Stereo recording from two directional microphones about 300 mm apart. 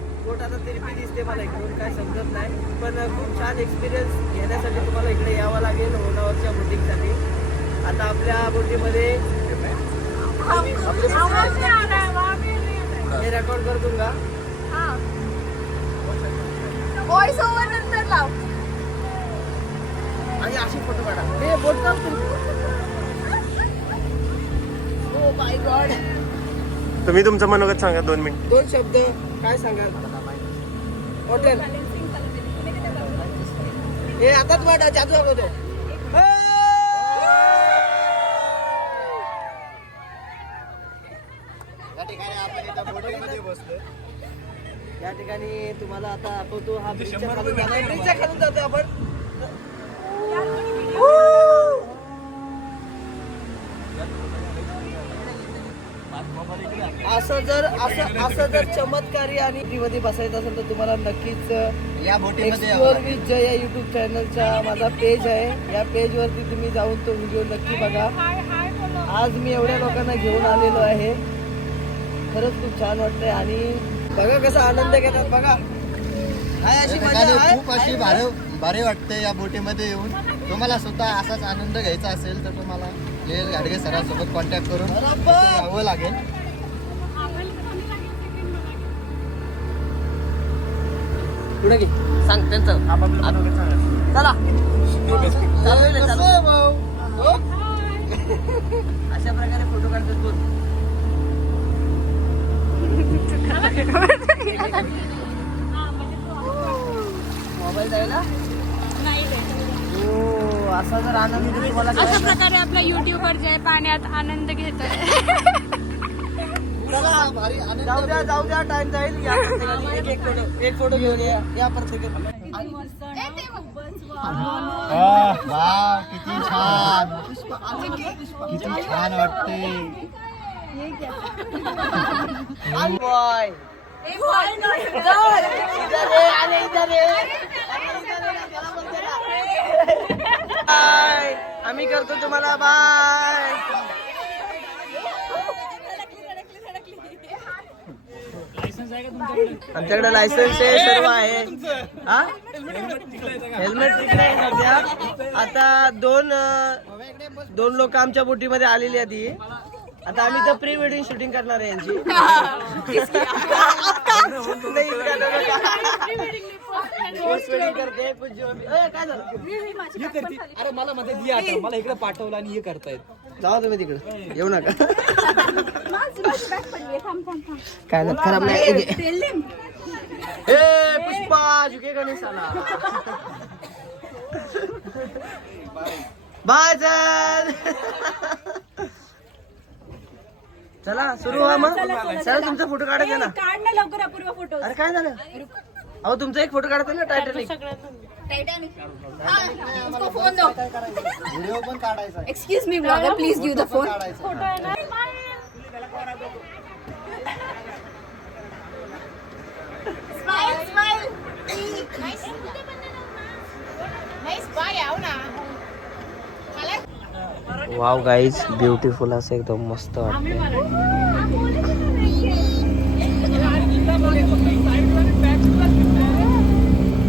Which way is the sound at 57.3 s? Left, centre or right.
Centre.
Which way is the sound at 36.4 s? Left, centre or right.
Centre.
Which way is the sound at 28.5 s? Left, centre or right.
Left.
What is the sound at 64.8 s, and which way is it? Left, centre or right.
Speech, left.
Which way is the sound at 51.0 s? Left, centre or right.
Centre.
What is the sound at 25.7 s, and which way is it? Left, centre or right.
Speech, left.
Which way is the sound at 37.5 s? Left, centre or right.
Left.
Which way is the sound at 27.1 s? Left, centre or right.
Centre.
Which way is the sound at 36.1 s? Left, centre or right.
Left.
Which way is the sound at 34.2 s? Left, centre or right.
Left.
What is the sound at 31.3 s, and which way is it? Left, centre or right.
Speech, left.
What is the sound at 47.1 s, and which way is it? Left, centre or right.
Speech, right.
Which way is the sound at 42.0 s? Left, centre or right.
Right.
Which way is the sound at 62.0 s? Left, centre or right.
Right.